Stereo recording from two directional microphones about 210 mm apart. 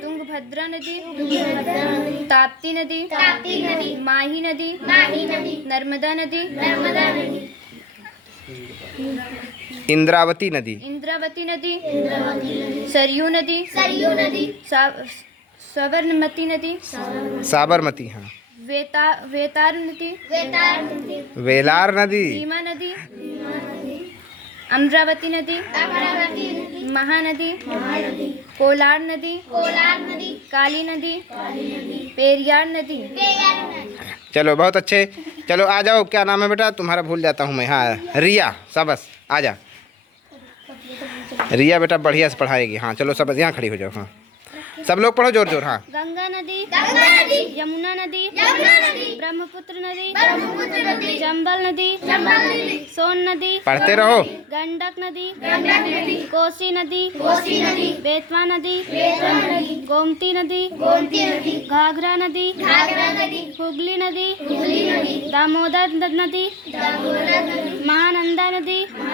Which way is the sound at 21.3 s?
10° right (ahead or behind).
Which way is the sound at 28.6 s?
65° right (ahead or behind).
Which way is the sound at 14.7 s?
65° right (ahead or behind).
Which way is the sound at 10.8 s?
65° right (ahead or behind).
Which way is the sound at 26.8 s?
65° right (ahead or behind).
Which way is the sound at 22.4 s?
65° right (ahead or behind).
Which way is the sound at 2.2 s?
65° right (ahead or behind).